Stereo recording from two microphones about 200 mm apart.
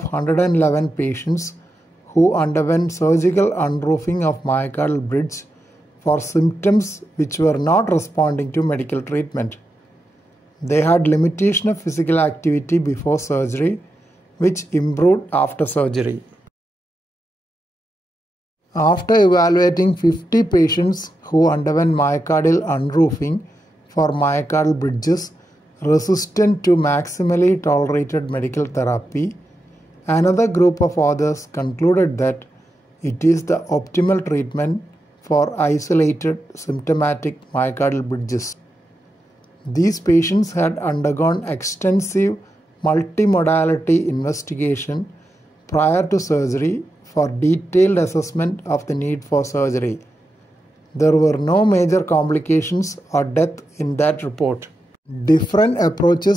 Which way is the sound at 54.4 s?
5° right (ahead or behind).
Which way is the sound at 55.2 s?
20° left (ahead or behind).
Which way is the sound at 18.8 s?
20° left (ahead or behind).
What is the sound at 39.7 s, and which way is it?
Speech, 15° left (ahead or behind).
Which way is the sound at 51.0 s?
15° left (ahead or behind).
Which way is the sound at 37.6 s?
10° left (ahead or behind).